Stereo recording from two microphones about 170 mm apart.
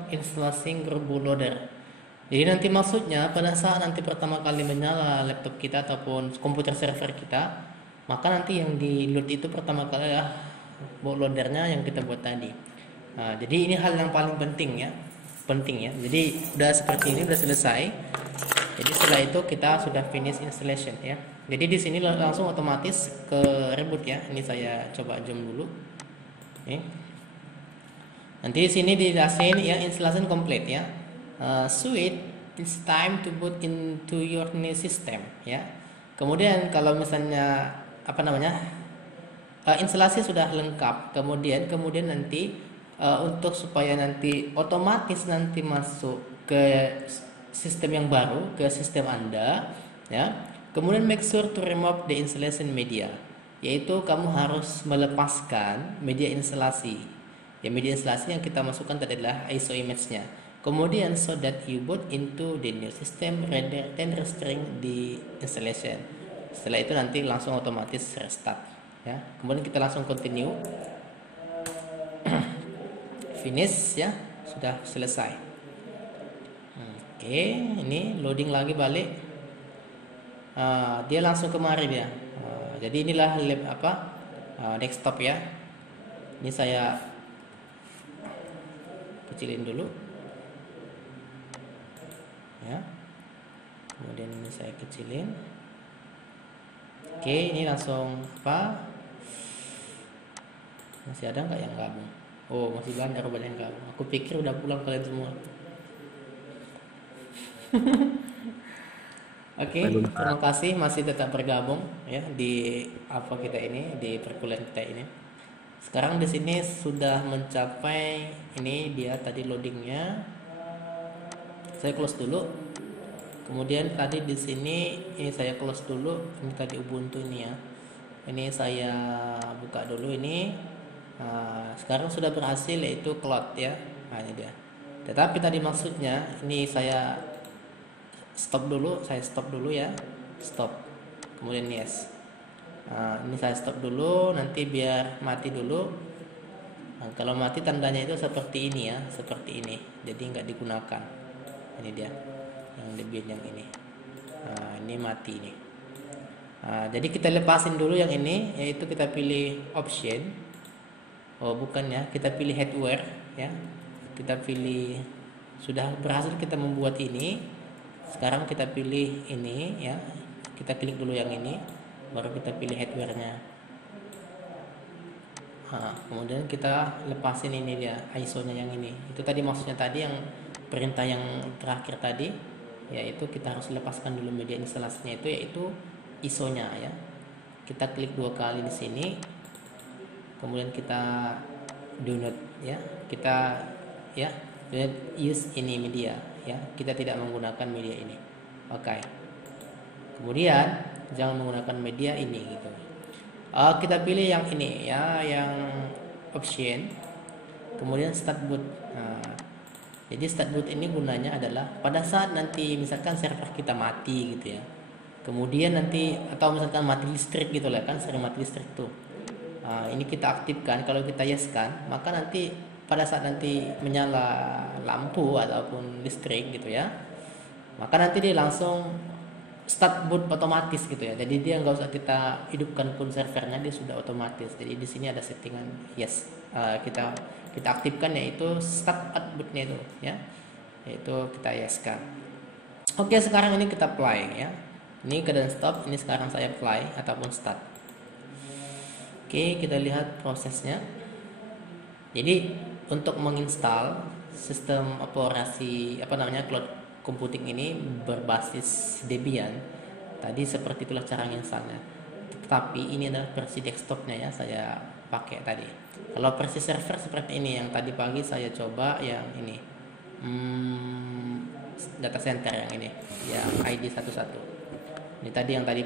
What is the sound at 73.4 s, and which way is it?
A man's voice, 50° right (ahead or behind).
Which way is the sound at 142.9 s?
55° right (ahead or behind).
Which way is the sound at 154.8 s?
55° right (ahead or behind).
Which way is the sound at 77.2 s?
55° right (ahead or behind).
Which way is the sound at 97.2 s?
55° right (ahead or behind).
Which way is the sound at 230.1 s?
45° right (ahead or behind).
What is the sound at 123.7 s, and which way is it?
Speech, 45° right (ahead or behind).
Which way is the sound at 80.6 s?
55° right (ahead or behind).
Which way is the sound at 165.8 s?
55° right (ahead or behind).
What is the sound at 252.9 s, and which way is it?
Speech, 50° right (ahead or behind).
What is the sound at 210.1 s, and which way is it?
Speech, 50° right (ahead or behind).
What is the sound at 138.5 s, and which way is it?
A man's voice, 45° right (ahead or behind).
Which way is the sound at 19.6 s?
55° right (ahead or behind).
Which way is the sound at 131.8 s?
50° right (ahead or behind).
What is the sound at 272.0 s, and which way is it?
Speech, 50° right (ahead or behind).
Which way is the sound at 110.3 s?
50° right (ahead or behind).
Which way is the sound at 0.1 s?
55° right (ahead or behind).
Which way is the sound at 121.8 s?
45° right (ahead or behind).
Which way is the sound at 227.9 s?
50° right (ahead or behind).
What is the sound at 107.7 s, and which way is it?
A man's voice, 50° right (ahead or behind).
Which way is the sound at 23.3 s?
55° right (ahead or behind).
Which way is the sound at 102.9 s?
55° right (ahead or behind).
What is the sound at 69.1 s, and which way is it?
A man's voice, 55° right (ahead or behind).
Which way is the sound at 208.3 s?
45° right (ahead or behind).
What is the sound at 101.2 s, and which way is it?
A man's voice, 50° right (ahead or behind).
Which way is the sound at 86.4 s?
55° right (ahead or behind).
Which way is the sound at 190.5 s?
45° right (ahead or behind).